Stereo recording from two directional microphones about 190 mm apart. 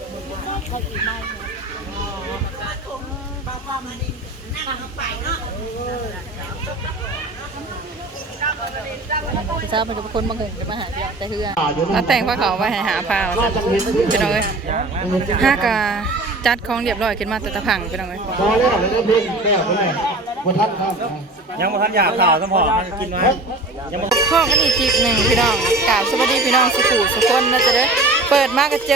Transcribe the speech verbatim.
ใครอีกไหมป้าป้ามาดินั่งเข้าไปเนาะเช้าเป็นคนบางคนจะมาหาเดียวแต่เพื่อนแล้วแต่งผ้าขาวไปหาผ้าไปหน่อยห้ากะจัดของเรียบร้อยขึ้นมาแต่ตะพังไปหน่อยพอแล้วเลยเพิ่งแก้วไปเลยมาทันครับยังมาทันอยากข่าวสมองกินไหมยังมาพ่อกันอีกคลิปหนึ่งพี่น้องกราบสวัสดีพี่น้องสุขุสุขคนน่าจะได้เปิดมากก็เจอ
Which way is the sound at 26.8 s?
15° right (ahead or behind).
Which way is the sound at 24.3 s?
Centre (ahead or behind).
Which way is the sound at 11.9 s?
Centre (ahead or behind).